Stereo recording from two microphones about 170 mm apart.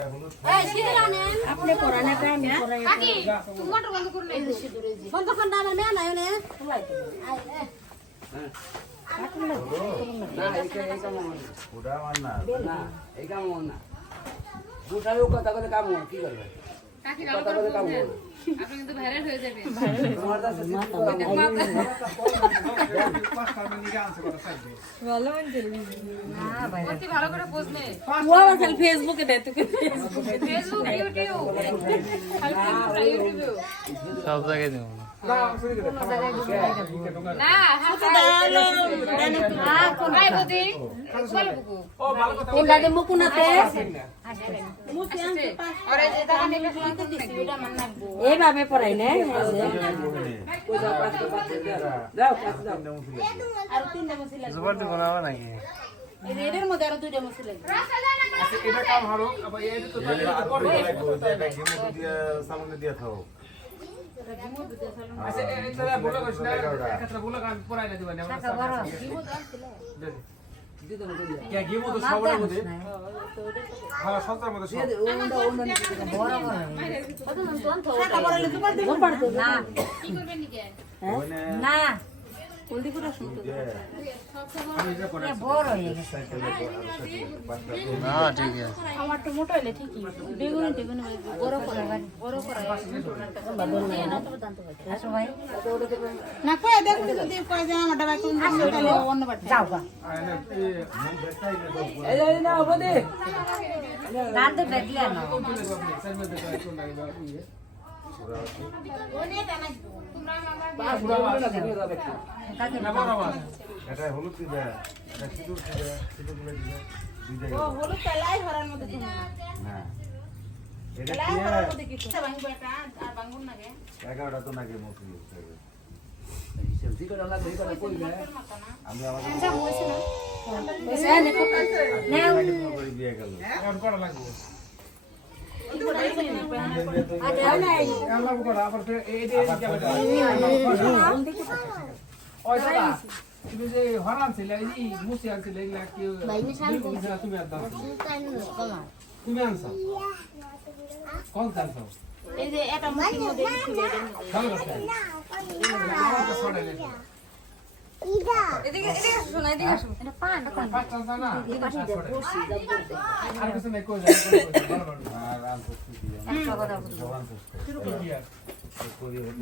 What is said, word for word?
আপনি পড়ান না আমি পড়াই কাকি তুমি মোটর বন্ধ করলে এই সিঁদুর এই বন্ধ কর না আমার মেয়ে নাই ওনে লাই তো আই হ্যাঁ কাটুন না না এইটা এইটা মন ওটা মান না না এইটা মন না দুটাও কথা বলে কাম কি করবে কাকি রাও কথা বলে কাম আপনি কিন্তু ভাইরাল হয়ে যাবে তোমার কাছে পাঁচটা মিনিট আনসার করা থাকবে ভালো আনসার না ভাই অতি ভালো করে পোজ নে ও আবার খালি ফেসবুকে দেয় তুই ফেসবুক ইউটিউব খালি ইউটিউব সব জায়গায় দেব না শুরু করে না হাতে দাও না কোনাই বদি ও ভালো কথা কোনটা দে মুকুনাতে মুকি আনতে পাঁচ আরে এটা আমি লিখতে দিছি ওটা মান লাগবো এইভাবে পড়াই না ওই দাও পাঁচটা পাঁচটা দাও পাঁচ দাও আর তিনটা মশলা লাগবে জবরদস্তি বানাবা নাকি এই রেডের মধ্যে আর দুইটা মশলা লাগবে আচ্ছা এটা কাম হারো আবার এই তো তাহলে করব এটা গিমো দিয়ে সামনে দিয়ে থাও এটা গিমো দিয়ে সামনে আচ্ছা এটা বলে কইছ না একটা বলে আমি পড়াই না দিবা না টাকা বড় গিমো দাও দিতে না দিলা কে গিমো তো সবটা মধ্যে হ্যাঁ সন্তার মধ্যে সব ওন্ডা ওন্ডা নিতে বড় বড় কত নাম তো আনতো টাকা বড়লে তোমার দিন পড়তে না কি করবেন নি কে না কোলদি করে শুনতে আমি যে করে বড় হয়ে গেছে না ঠিক আছে আমার তো মোটা হইলে ঠিকই বেগুনি বেগুনি বড় করে বড় করে বদল না না তো দান্ত হয় আসো ভাই না কই দেখো যদি কই যে আমারটা ভাই কোন দিন তাহলে অন্য বাড়ি যাও গা এই এই না ওবদি দাঁত বেগলে না ওনে টানা তোমরা আমার বাবা যাবে কাকে না বাবা এটা হলুদ দিবে এটা সিঁদুর দিবে সিঁদুর দিবে দুই জায়গা ও হলুদ তেলাই হরার মধ্যে তুমি না এটা কি হরার মধ্যে কি তো ভাঙবো এটা আর ভাঙুন না কে এগারোটা তো নাকি মুখি হবে এই সেলফি করে লাগবে করে কই না আমি আমাদের আচ্ছা হইছে না হইছে দেখো না করে বিয়ে গেল এখন করা লাগবে আচ্ছা নাই আল্লাহ করা আবার এই এই ওই দাদা তুমি যে হরান ছিল এই মুসি আনছিল এগুলা কি বাইনে শাল দিছিল তুমি আর দাও তুমি আনছো কোন আনছো এই যে এটা মুসি মধ্যে ছিল ভালো কথা না তো ছড়াইলে ইদা এদিকে এদিকে শোনা এদিকে আসো এটা পান পাঁচটা জানা এই পাশে বসি দাও আর কিছু নাই কই যায় ভালো ভালো আর আনছো কি দিয়া একটা কথা বলছো শুরু করি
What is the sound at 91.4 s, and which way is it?
A woman's voice, centre (ahead or behind).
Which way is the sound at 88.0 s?
20° left (ahead or behind).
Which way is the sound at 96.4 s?
Centre (ahead or behind).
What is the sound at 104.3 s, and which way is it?
A woman's voice, centre (ahead or behind).